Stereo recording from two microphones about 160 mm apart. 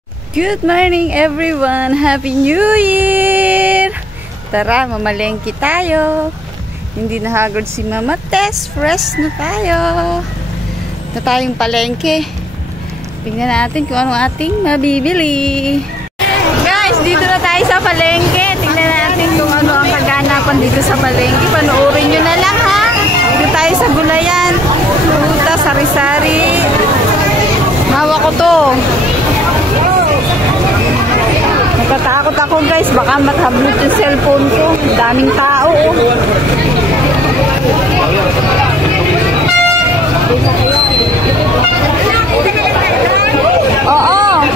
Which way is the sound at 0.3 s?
5° right (ahead or behind).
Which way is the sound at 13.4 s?
5° left (ahead or behind).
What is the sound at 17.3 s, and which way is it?
Vehicle, 5° left (ahead or behind).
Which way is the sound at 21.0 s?
Centre (ahead or behind).